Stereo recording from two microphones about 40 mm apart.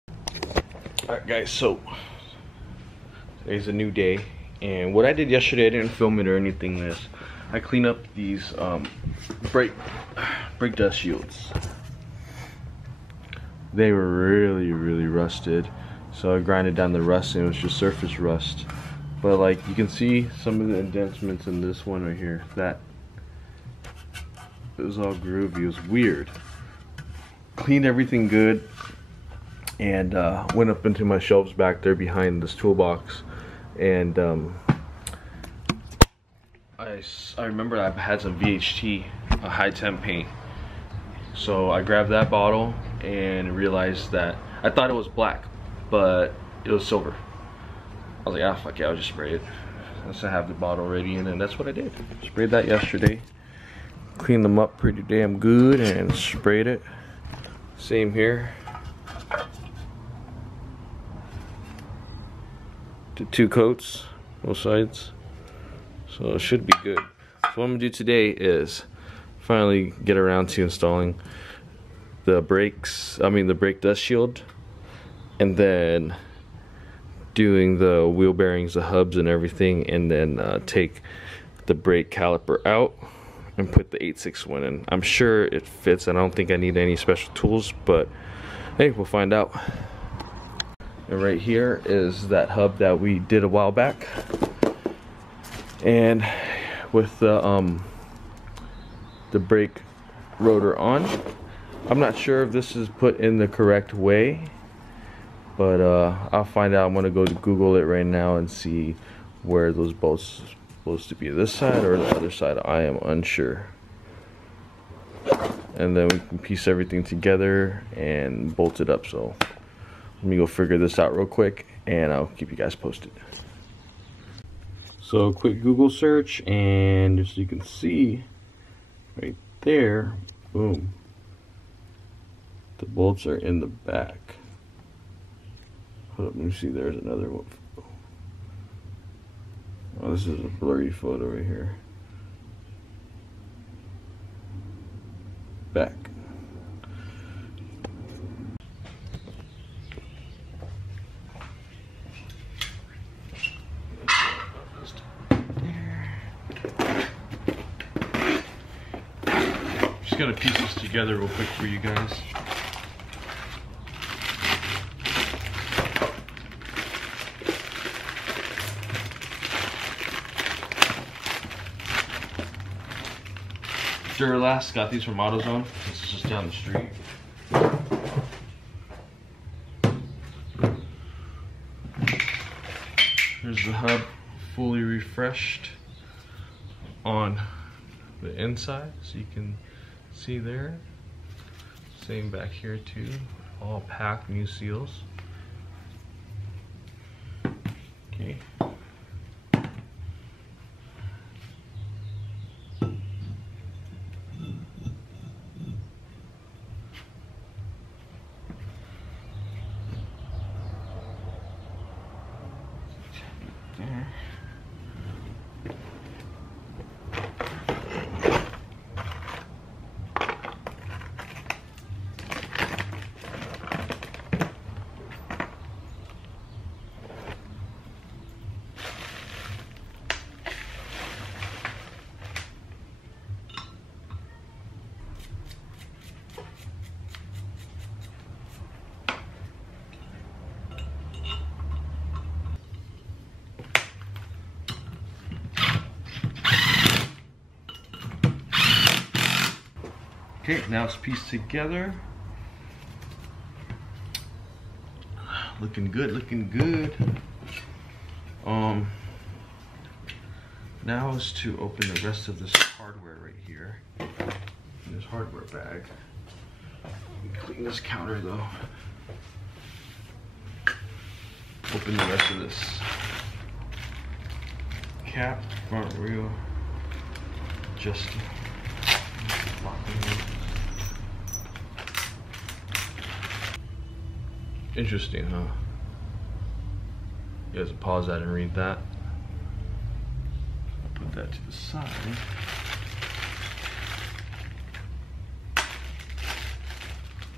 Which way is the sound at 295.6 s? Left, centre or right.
Centre.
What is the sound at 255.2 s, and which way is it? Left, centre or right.
Speech, centre.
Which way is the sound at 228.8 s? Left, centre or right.
Centre.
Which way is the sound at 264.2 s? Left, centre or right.
Centre.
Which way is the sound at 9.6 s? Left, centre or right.
Centre.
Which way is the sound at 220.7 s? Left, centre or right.
Centre.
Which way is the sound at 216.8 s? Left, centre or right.
Centre.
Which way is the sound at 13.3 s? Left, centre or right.
Centre.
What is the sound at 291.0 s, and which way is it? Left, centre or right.
Crumpling, centre.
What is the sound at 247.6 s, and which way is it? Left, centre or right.
Drill, centre.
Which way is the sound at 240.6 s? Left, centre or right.
Centre.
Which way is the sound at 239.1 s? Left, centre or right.
Centre.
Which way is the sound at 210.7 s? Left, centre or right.
Centre.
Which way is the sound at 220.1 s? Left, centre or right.
Centre.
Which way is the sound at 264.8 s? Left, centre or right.
Centre.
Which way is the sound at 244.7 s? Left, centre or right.
Centre.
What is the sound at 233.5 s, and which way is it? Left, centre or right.
Tick-tock, centre.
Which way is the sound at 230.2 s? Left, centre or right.
Centre.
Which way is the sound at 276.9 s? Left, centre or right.
Centre.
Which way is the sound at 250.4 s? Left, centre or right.
Centre.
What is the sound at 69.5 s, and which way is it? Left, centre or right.
Speech, centre.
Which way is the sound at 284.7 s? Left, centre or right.
Centre.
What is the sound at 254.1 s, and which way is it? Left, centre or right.
Tick-tock, centre.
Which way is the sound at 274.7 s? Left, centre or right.
Centre.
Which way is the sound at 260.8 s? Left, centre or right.
Centre.